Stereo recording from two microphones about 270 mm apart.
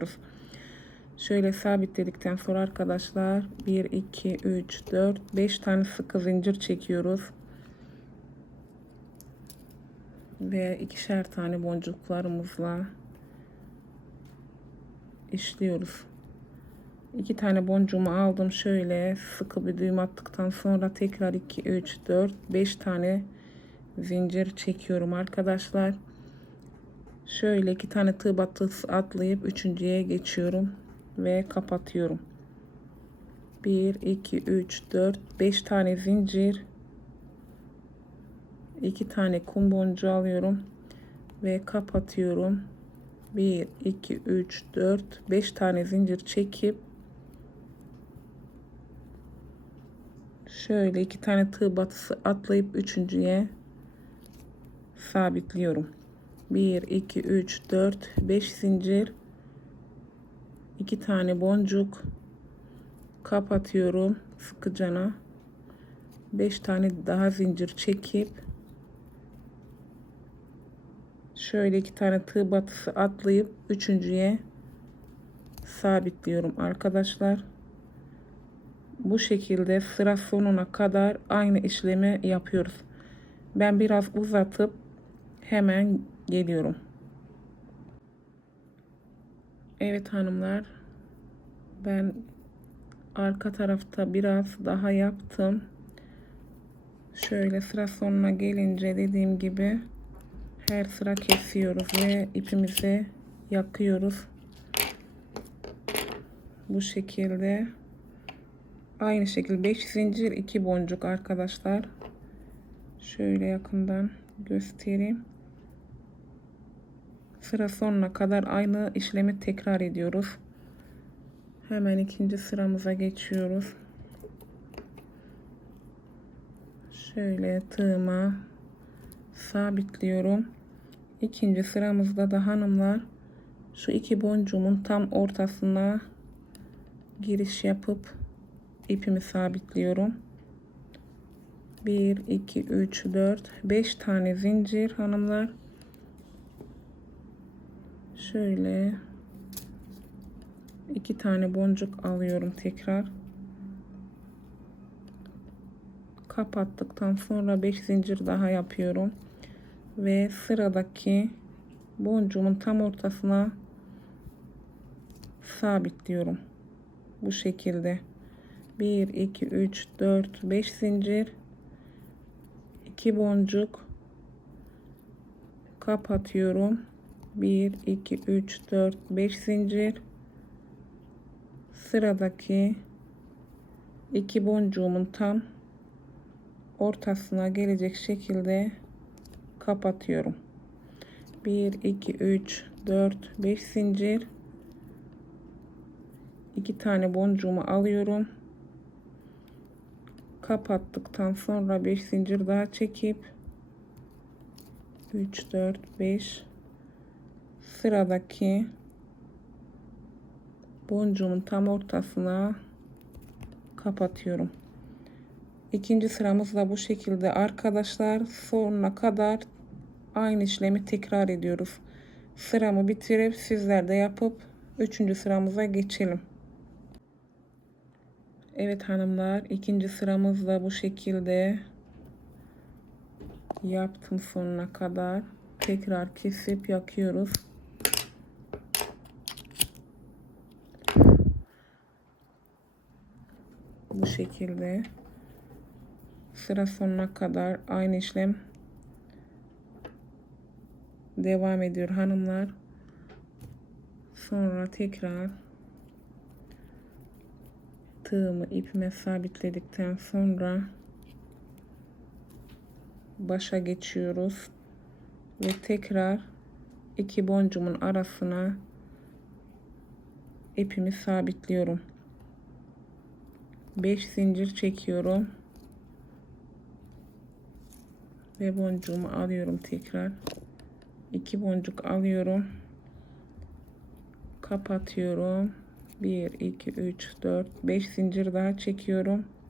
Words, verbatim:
Şöyle sabitledikten sonra arkadaşlar bir iki üç dört beş tane sık zincir çekiyoruz ve ikişer tane boncuklarımızla işliyoruz. iki tane boncuğumu aldım, şöyle sıkı bir düğüm attıktan sonra tekrar iki üç dört beş tane zincir çekiyorum arkadaşlar. Şöyle iki tane tığ batısı atlayıp üçüncüye geçiyorum ve kapatıyorum. bir iki üç dört beş tane zincir, iki tane kum boncuğu alıyorum ve kapatıyorum. bir iki üç dört beş tane zincir çekip şöyle iki tane tığ batısı atlayıp üçüncüye sabitliyorum. bir iki üç dört beş zincir, iki tane boncuk, kapatıyorum sıkıcana, beş tane daha zincir çekip şöyle iki tane tığ batısı atlayıp üçüncüye sabitliyorum arkadaşlar. Bu şekilde sıra sonuna kadar aynı işlemi yapıyoruz. Ben biraz uzatıp hemen geliyorum. Evet hanımlar, ben arka tarafta biraz daha yaptım. Şöyle sıra sonuna gelince dediğim gibi her sıra kesiyoruz ve ipimizi yakıyoruz. Bu şekilde aynı şekilde beş zincir iki boncuk arkadaşlar. Şöyle yakından göstereyim. Sıra sonuna kadar aynı işlemi tekrar ediyoruz. Hemen ikinci sıramıza geçiyoruz. Şöyle tığıma sabitliyorum. İkinci sıramızda da hanımlar şu iki boncuğumun tam ortasına giriş yapıp ipimi sabitliyorum. bir iki üç dört beş tane zincir hanımlar. Şöyle iki tane boncuk alıyorum tekrar. Kapattıktan sonra beş zincir daha yapıyorum ve sıradaki boncuğumun tam ortasına sabitliyorum. Bu şekilde bir iki üç dört beş zincir, iki boncuk, kapatıyorum. bir iki üç dört beş zincir, sıradaki iki boncuğumun tam ortasına gelecek şekilde kapatıyorum. bir iki üç dört beş zincir, iki tane boncuğumu alıyorum, kapattıktan sonra beş zincir daha çekip üç dört beş sıradaki boncuğumun tam ortasına kapatıyorum. İkinci sıramız da bu şekilde arkadaşlar. Sonuna kadar aynı işlemi tekrar ediyoruz. Sıramı bitirip sizler de yapıp üçüncü sıramıza geçelim. Evet hanımlar, ikinci sıramız da bu şekilde yaptım sonuna kadar. Tekrar kesip yakıyoruz. Bu şekilde sıra sonuna kadar aynı işlem devam ediyor hanımlar. Sonra tekrar tığımı ipime sabitledikten sonra başa geçiyoruz ve tekrar iki boncuğumun arasına ipimi sabitliyorum. beş zincir çekiyorum ve boncuğumu alıyorum tekrar. iki boncuk alıyorum, kapatıyorum. bir iki üç dört beş zincir daha çekiyorum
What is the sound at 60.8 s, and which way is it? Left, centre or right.
Speech, centre.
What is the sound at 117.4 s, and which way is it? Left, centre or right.
Speech, centre.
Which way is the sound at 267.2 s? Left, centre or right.
Centre.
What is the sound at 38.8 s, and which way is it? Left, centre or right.
Speech, centre.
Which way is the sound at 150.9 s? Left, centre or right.
Centre.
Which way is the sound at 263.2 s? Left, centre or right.
Centre.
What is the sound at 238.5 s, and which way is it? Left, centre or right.
Scissors, left.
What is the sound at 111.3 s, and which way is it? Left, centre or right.
Speech, centre.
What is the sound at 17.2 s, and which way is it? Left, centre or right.
Speech, centre.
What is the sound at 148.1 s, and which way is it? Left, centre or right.
Speech, centre.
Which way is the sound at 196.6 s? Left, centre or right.
Centre.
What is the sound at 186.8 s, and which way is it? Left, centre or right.
Speech, centre.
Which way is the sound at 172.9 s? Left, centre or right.
Centre.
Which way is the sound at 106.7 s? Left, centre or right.
Centre.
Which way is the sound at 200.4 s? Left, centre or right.
Centre.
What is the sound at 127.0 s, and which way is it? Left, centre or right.
Speech, centre.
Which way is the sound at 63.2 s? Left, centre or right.
Centre.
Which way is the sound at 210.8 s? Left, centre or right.
Centre.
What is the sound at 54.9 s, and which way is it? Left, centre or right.
Speech, centre.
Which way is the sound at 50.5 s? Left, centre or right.
Centre.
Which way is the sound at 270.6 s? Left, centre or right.
Centre.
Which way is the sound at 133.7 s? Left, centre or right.
Centre.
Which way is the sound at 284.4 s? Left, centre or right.
Centre.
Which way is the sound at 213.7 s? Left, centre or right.
Centre.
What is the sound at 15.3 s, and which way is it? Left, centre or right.
Speech, centre.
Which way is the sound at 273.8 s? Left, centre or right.
Centre.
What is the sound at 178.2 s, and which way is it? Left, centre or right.
Speech, centre.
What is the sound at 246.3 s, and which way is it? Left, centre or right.
Speech, centre.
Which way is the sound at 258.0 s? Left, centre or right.
Centre.